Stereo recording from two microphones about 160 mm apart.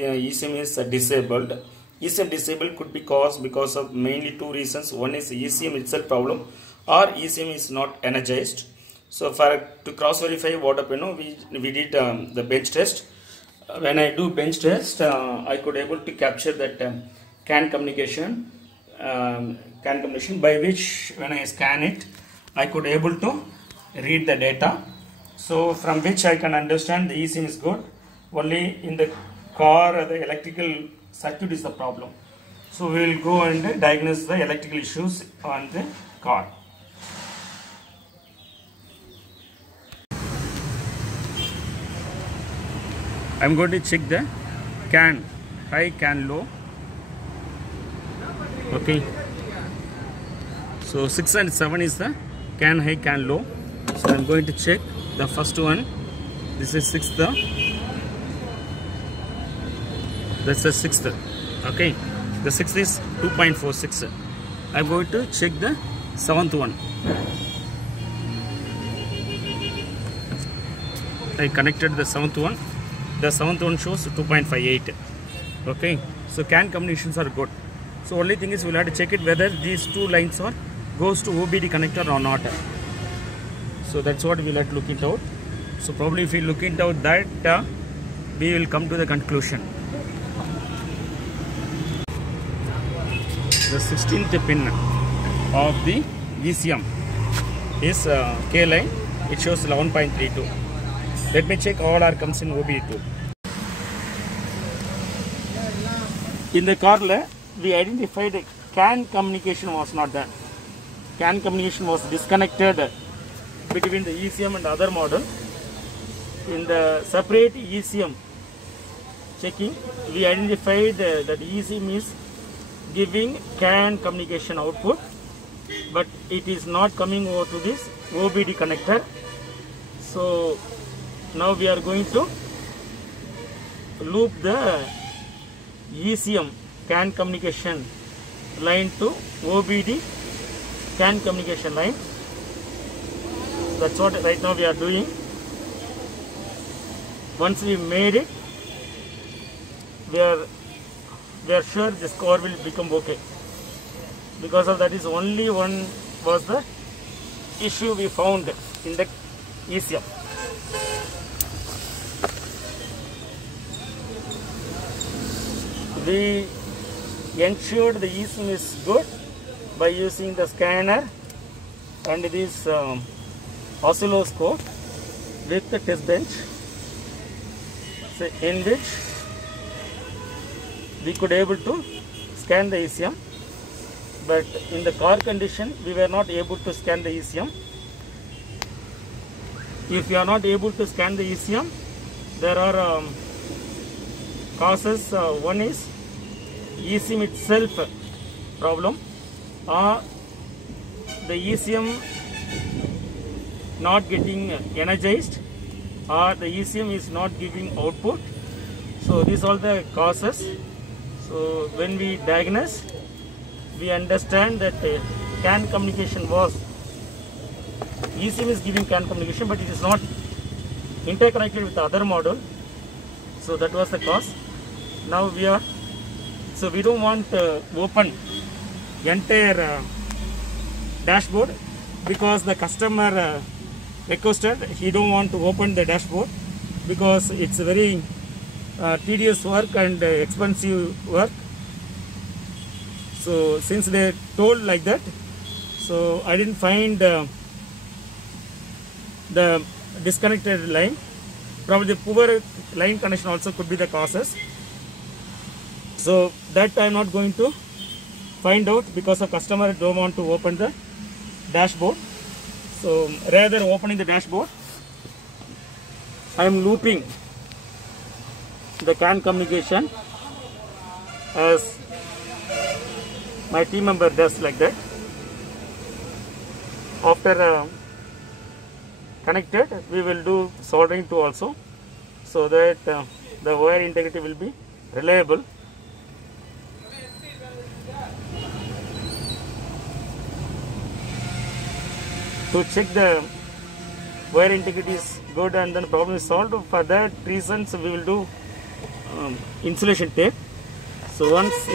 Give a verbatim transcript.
eSIM is disabled. eSIM disabled could be caused because of mainly two reasons. One is eSIM itself problem, or eSIM is not energized. So for to cross verify what up, you know, we we did um, the bench test. Uh, when I do bench test, uh, I could able to capture that um, CAN communication, um, CAN communication by which when I scan it, I could able to read the data. So from which I can understand the eSIM is good. Only in the car the electrical circuit is the problem. So we will go and diagnose the electrical issues on the car. I am going to check the CAN, high, CAN, low. Okay. So six and seven is the CAN high, CAN low. So I am going to check the first one. This is sixth. That's the sixth. Okay. The sixth is two point four six. I am going to check the seventh one. I connected the seventh one. The seventh one shows two point five eight. Okay. So CAN combinations are good. So only thing is we'll have to check it whether these two lines are goes to O B D connector or not. So that's what we'll have to look it out. So probably if we look it out that uh, we will come to the conclusion. The sixteenth pin of the eSIM is uh, K line. It shows eleven point three two. Let me check all are comes in O B D two. In the car, we identified CAN communication was not there. CAN communication was disconnected between the eSIM and other model. In the separate eSIM checking, we identified uh, that eSIM is giving CAN communication output, but it is not coming over to this O B D connector. So now we are going to loop the eSIM CAN communication line to O B D CAN communication line. That's what right now we are doing. Once we made it, we are we are sure this car will become okay. Because of that is only one was the issue we found in the E C M. We ensured the E C M is good by using the scanner and this um, oscilloscope with the test bench, so in which we could able to scan the E C M, but in the car condition we were not able to scan the E C M. If you are not able to scan the E C M, there are um, causes. Uh, one is E C M itself problem, or the E C M not getting energized, or the E C M is not giving output. So these are the causes. So when we diagnose, we understand that uh, C A N communication was, E C M is giving C A N communication, but it is not interconnected with the other module. So that was the cause. Now we are, so we don't want to open entire uh, dashboard, because the customer uh, requested, he don't want to open the dashboard because it's a very uh, tedious work and uh, expensive work. So since they told like that, so I didn't find uh, the disconnected line. Probably the poor line connection also could be the causes. So that I am not going to find out, because the customer don't want to open the dashboard. So rather than opening the dashboard, I am looping the C A N communication as my team member does like that. After uh, connected, we will do soldering too also, so that uh, the wire integrity will be reliable. To check the wire integrity is good and then the problem is solved, for that reasons we will do um, insulation tape. So once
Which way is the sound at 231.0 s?
30° right (ahead or behind).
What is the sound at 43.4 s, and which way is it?
A man's voice, 10° right (ahead or behind).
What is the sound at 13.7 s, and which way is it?
Speech, 5° left (ahead or behind).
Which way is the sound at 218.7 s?
30° right (ahead or behind).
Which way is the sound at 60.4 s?
10° right (ahead or behind).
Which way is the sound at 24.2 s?
15° right (ahead or behind).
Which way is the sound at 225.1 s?
30° right (ahead or behind).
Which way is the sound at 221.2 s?
35° right (ahead or behind).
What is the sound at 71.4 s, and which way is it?
Speech, 10° right (ahead or behind).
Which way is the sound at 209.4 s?
30° right (ahead or behind).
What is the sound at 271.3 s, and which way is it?
Speech, 35° right (ahead or behind).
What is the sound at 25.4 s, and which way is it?
A man's voice, centre (ahead or behind).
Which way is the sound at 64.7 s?
20° right (ahead or behind).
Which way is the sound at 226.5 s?
30° right (ahead or behind).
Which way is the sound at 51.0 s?
5° right (ahead or behind).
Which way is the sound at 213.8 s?
30° right (ahead or behind).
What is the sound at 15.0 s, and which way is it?
Speech, 10° left (ahead or behind).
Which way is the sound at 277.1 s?
35° right (ahead or behind).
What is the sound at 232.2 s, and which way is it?
Speech, 30° right (ahead or behind).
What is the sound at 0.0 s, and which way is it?
Speech, 15° left (ahead or behind).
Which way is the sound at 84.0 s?
25° right (ahead or behind).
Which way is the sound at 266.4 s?
25° right (ahead or behind).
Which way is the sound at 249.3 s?
25° right (ahead or behind).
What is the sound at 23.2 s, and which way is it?
Bird, 10° right (ahead or behind).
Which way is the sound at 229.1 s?
30° right (ahead or behind).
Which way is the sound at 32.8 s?
5° right (ahead or behind).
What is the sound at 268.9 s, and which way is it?
Speech, 25° right (ahead or behind).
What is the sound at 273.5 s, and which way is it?
Speech, 20° right (ahead or behind).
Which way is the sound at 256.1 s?
25° right (ahead or behind).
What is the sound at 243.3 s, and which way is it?
Speech, 25° right (ahead or behind).